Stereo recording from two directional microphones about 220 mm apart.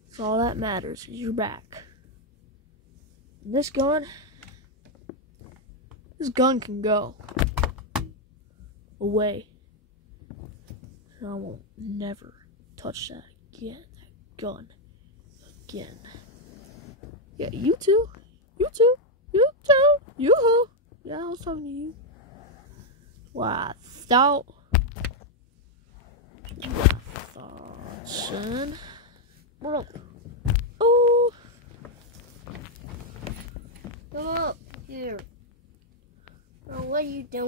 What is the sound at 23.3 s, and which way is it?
Speech, 20° right (ahead or behind).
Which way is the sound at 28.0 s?
20° right (ahead or behind).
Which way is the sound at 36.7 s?
40° right (ahead or behind).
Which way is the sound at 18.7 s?
20° right (ahead or behind).